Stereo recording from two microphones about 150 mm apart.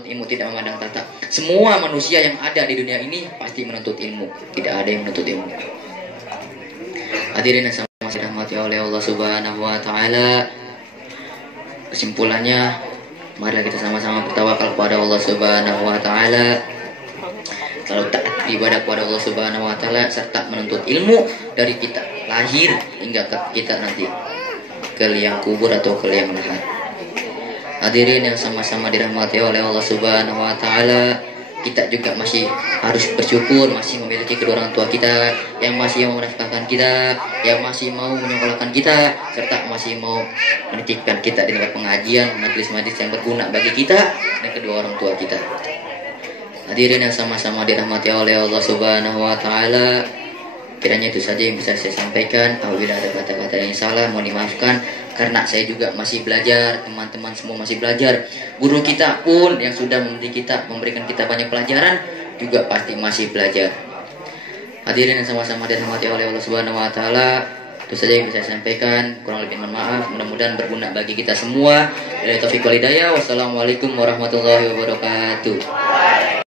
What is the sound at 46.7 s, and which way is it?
A man's voice, 35° right (ahead or behind).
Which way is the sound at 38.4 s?
30° right (ahead or behind).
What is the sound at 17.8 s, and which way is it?
Speech, 35° right (ahead or behind).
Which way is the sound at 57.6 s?
30° right (ahead or behind).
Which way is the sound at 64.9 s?
35° right (ahead or behind).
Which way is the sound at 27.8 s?
35° right (ahead or behind).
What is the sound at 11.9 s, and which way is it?
Speech, 40° right (ahead or behind).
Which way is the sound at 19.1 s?
35° right (ahead or behind).